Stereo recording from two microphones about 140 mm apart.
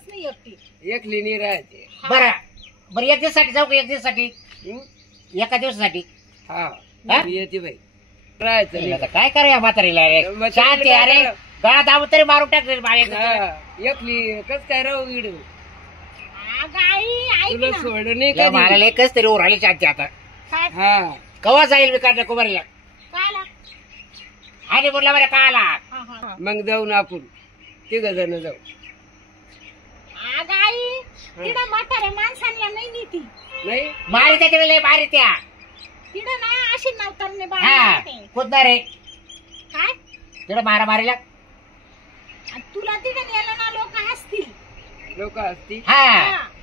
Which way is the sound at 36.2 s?
30° right (ahead or behind).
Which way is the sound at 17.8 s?
10° right (ahead or behind).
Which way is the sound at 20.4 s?
55° right (ahead or behind).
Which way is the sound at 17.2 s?
35° right (ahead or behind).